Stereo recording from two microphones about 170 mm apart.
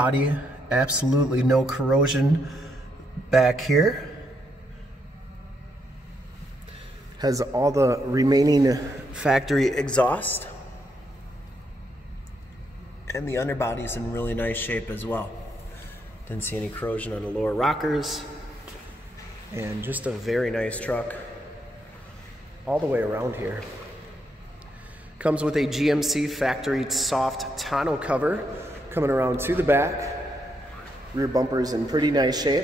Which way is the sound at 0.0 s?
10° right (ahead or behind).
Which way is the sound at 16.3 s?
10° left (ahead or behind).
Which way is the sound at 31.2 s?
20° right (ahead or behind).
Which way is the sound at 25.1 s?
5° right (ahead or behind).